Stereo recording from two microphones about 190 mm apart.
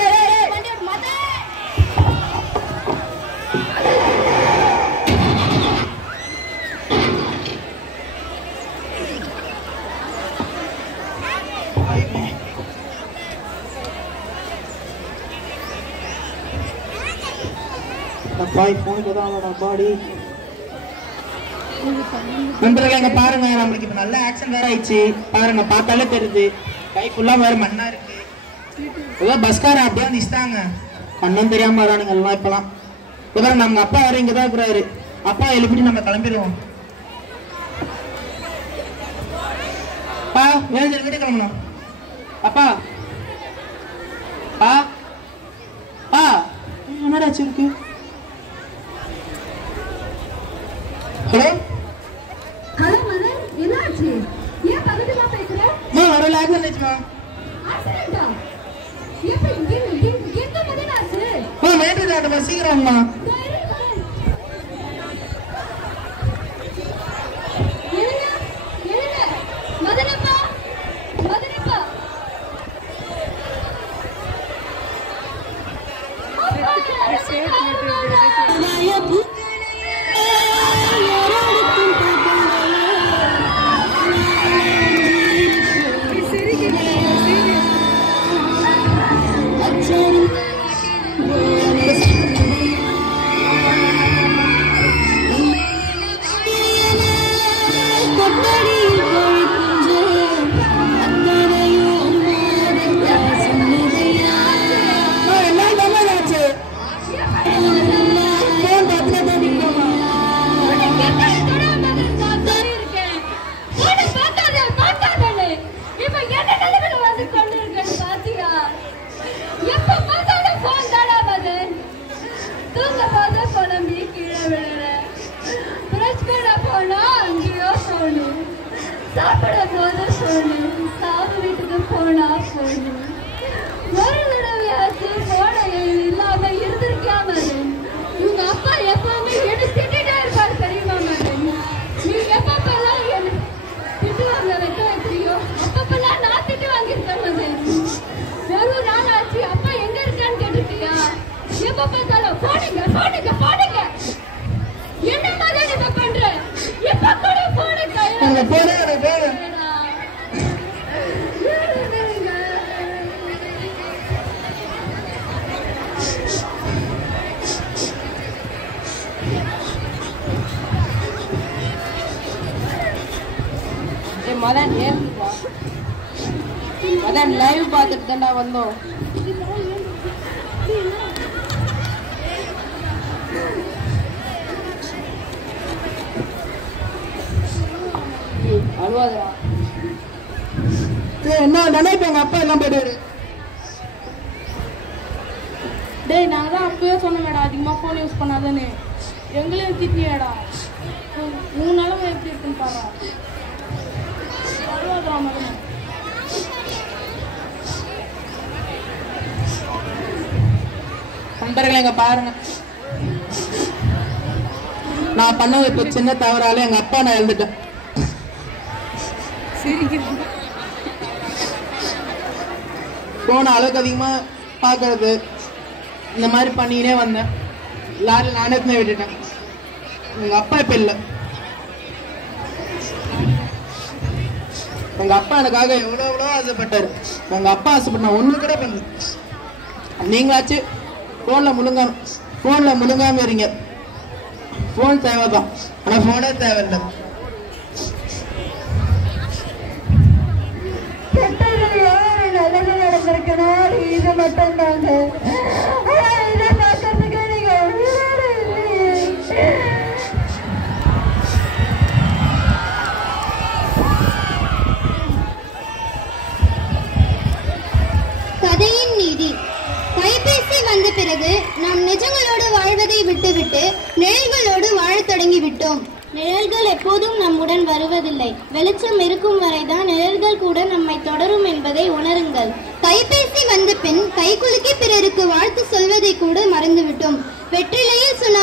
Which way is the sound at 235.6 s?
45° left (ahead or behind).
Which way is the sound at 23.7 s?
45° left (ahead or behind).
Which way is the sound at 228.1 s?
45° left (ahead or behind).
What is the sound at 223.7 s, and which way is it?
A man's voice, 45° left (ahead or behind).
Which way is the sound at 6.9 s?
35° right (ahead or behind).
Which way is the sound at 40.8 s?
45° left (ahead or behind).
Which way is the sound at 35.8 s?
45° left (ahead or behind).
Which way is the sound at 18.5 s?
40° right (ahead or behind).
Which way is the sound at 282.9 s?
45° left (ahead or behind).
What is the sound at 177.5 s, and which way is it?
A woman's voice, 35° right (ahead or behind).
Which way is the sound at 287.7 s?
45° left (ahead or behind).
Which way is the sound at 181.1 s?
30° left (ahead or behind).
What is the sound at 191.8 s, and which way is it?
A woman's voice, 30° right (ahead or behind).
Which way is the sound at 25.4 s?
35° right (ahead or behind).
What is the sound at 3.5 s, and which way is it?
Music, 35° right (ahead or behind).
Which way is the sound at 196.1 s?
30° right (ahead or behind).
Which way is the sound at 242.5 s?
45° left (ahead or behind).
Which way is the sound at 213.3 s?
45° left (ahead or behind).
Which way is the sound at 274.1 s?
45° left (ahead or behind).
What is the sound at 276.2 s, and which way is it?
A woman's voice, 30° right (ahead or behind).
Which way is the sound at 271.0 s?
45° left (ahead or behind).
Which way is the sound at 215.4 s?
30° right (ahead or behind).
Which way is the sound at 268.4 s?
45° left (ahead or behind).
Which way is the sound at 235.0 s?
30° right (ahead or behind).